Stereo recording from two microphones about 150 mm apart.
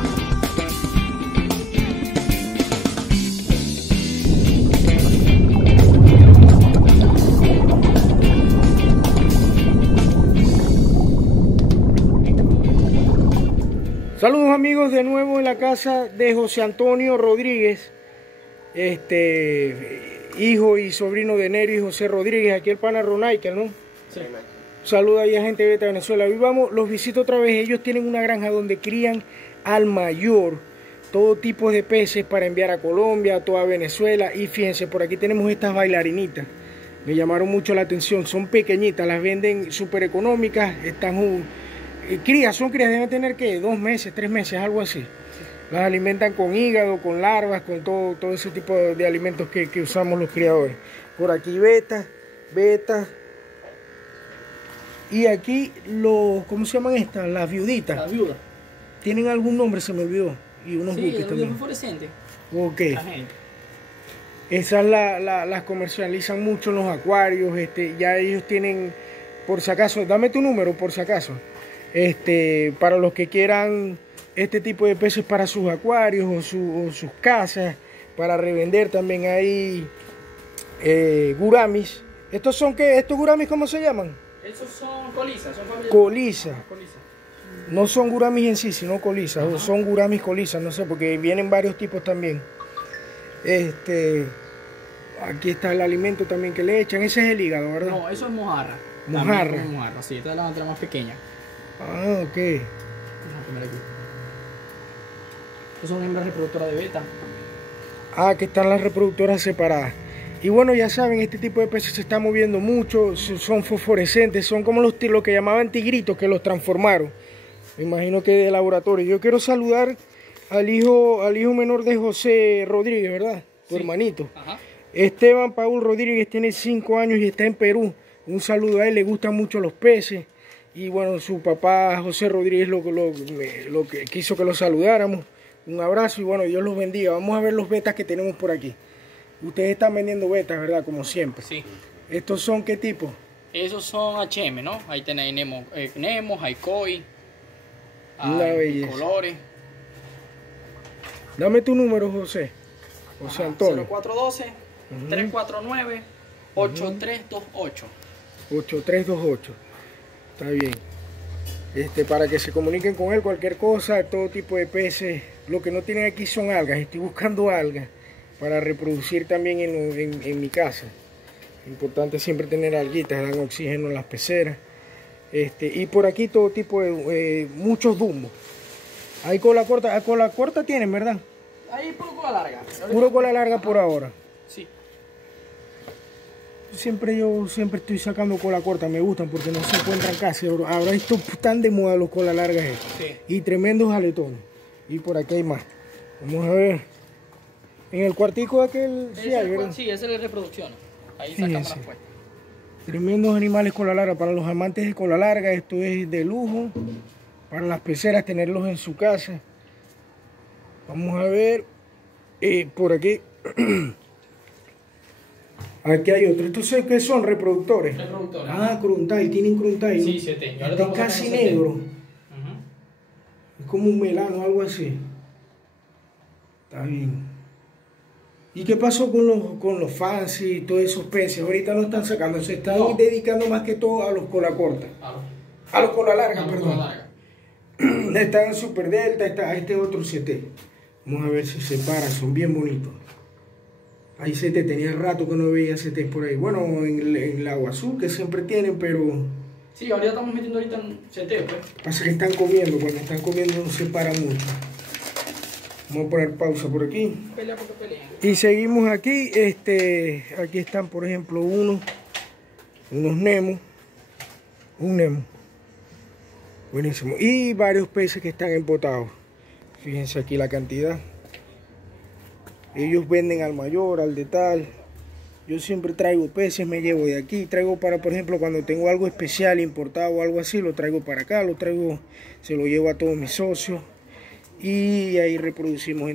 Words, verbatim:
Saludos amigos, de nuevo en la casa de José Antonio Rodríguez, este hijo y sobrino de Neri y José Rodríguez, aquí el pana Ronaica, ¿no? Sí. Saluda ahí a gente de Venezuela. Hoy vamos, los visito otra vez. Ellos tienen una granja donde crían al mayor todo tipo de peces para enviar a Colombia, a toda Venezuela. Y fíjense, por aquí tenemos estas bailarinitas. Me llamaron mucho la atención, son pequeñitas, las venden súper económicas, están un crías, son crías, deben tener que dos meses, tres meses, algo así. Las alimentan con hígado, con larvas, con todo, todo ese tipo de alimentos que, que usamos los criadores. Por aquí betas, betas. Y aquí los, ¿cómo se llaman estas? Las viuditas. Las viudas. ¿Tienen algún nombre? Se me olvidó. Y unos sí, guppies también. Fluorescentes. Ok. Esas la, la, las comercializan mucho en los acuarios. Este, ya ellos tienen, por si acaso, dame tu número por si acaso. Este, para los que quieran este tipo de peces para sus acuarios o, su, o sus casas, para revender también hay eh, guramis. ¿Estos son qué? ¿Estos guramis cómo se llaman? Esos son colisas, son familias. Colisa. Colisa. No son guramis en sí, sino colisas, o son guramis colisas, no sé, porque vienen varios tipos también. Este, aquí está el alimento también que le echan, ese es el hígado, ¿verdad? No, eso es mojarra. Mojarra. Mojarra, sí, esta es la manera más pequeña. Ah, ok. Vamos a poner aquí. Estas son hembras reproductoras de beta. Ah, que están las reproductoras separadas. Y bueno, ya saben, este tipo de peces se está moviendo mucho, son fosforescentes, son como los lo que llamaban tigritos, que los transformaron. Me imagino que de laboratorio. Yo quiero saludar al hijo, al hijo menor de José Rodríguez, ¿verdad? Tu sí. hermanito. Ajá. Esteban Paul Rodríguez tiene cinco años y está en Perú. Un saludo a él, le gustan mucho los peces. Y bueno, su papá José Rodríguez lo, lo, lo que quiso que lo saludáramos. Un abrazo y bueno, Dios los bendiga. Vamos a ver los betas que tenemos por aquí. Ustedes están vendiendo betas, ¿verdad? Como siempre. Sí. ¿Estos son qué tipo? Esos son H M, ¿no? Ahí tenéis Nemo, eh, Nemo, hay koi, hay colores. Dame tu número, José. José Ajá, Antonio. cero cuatro uno dos, uh-huh. tres cuatro nueve, ocho tres dos ocho. ocho tres dos ocho. Está bien. Este, para que se comuniquen con él cualquier cosa, todo tipo de peces. Lo que no tienen aquí son algas. Estoy buscando algas para reproducir también en, en, en mi casa. Importante siempre tener alguitas, dan oxígeno en las peceras. Este, y por aquí todo tipo de, eh, muchos dumbos. Hay cola corta, cola corta tienen, ¿verdad? Ahí puro cola larga. Puro cola larga Ajá. por ahora. Sí. Siempre yo siempre estoy sacando cola corta, me gustan porque no se encuentran casi. Ahora estos están de moda los cola largas estos. Sí. Y tremendos aletones. Y por aquí hay más. Vamos a ver. En el cuartico aquel sí hay, ¿verdad? Sí, esa es la reproducción. Ahí sacamos las puestas. Tremendos animales cola larga. Para los amantes de cola larga, esto es de lujo. Para las peceras, tenerlos en su casa. Vamos a ver. Eh, por aquí. Aquí hay otro. ¿Estos qué son? ¿Reproductores? Reproductores. Ah, cruntai. Tienen cruntai, ¿no? Sí, siete. Este es casi negro. Uh-huh. Es como un melano, algo así. Está bien. ¿Y qué pasó con los, con los fancy y todos esos peces? Ahorita no están sacando. Se están no. dedicando más que todo a los cola corta. A los, a los cola larga, perdón. Cola larga. Están en Super Delta. Está este otro C T. Vamos a ver si se paran. Son bien bonitos. Hay C T, tenía rato que no veía C T por ahí. Bueno, en, en el agua azul que siempre tienen, pero... Sí, ahorita estamos metiendo ahorita en C T, pues. Pasa que están comiendo, cuando están comiendo no se paran mucho. Vamos a poner pausa por aquí. Pelea porque pelean. Y seguimos aquí, este, aquí están por ejemplo unos, unos Nemo, un Nemo. Buenísimo. Y varios peces que están empotados. Fíjense aquí la cantidad. Ellos venden al mayor, al de tal. Yo siempre traigo peces, me llevo de aquí. Traigo para, por ejemplo, cuando tengo algo especial importado o algo así, lo traigo para acá, lo traigo, se lo llevo a todos mis socios. Y ahí reproducimos.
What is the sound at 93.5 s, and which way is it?
Speech, centre (ahead or behind).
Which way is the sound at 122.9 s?
25° left (ahead or behind).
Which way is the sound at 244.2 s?
10° left (ahead or behind).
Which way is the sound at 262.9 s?
5° left (ahead or behind).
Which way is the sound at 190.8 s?
20° left (ahead or behind).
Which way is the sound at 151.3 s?
5° left (ahead or behind).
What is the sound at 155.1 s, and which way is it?
Speech, 45° left (ahead or behind).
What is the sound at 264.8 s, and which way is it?
Speech, 10° left (ahead or behind).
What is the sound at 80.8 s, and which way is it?
Speech, 5° left (ahead or behind).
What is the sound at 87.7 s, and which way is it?
Speech, 10° left (ahead or behind).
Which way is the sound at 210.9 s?
Centre (ahead or behind).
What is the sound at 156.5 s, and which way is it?
Speech, 65° left (ahead or behind).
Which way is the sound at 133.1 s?
30° left (ahead or behind).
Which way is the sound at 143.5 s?
55° left (ahead or behind).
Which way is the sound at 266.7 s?
5° left (ahead or behind).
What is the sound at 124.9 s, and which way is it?
Speech, 15° left (ahead or behind).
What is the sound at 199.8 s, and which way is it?
Speech, 75° left (ahead or behind).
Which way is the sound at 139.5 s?
15° right (ahead or behind).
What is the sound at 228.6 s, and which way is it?
A man's voice, 5° left (ahead or behind).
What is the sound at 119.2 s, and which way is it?
Speech, 25° left (ahead or behind).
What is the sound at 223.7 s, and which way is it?
A man's voice, 5° left (ahead or behind).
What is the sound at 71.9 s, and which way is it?
Speech, 20° left (ahead or behind).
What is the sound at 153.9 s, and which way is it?
Speech, 90° left.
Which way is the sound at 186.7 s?
15° left (ahead or behind).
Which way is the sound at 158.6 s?
10° left (ahead or behind).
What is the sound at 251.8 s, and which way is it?
A man's voice, 10° left (ahead or behind).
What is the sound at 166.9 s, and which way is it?
Speech, 10° left (ahead or behind).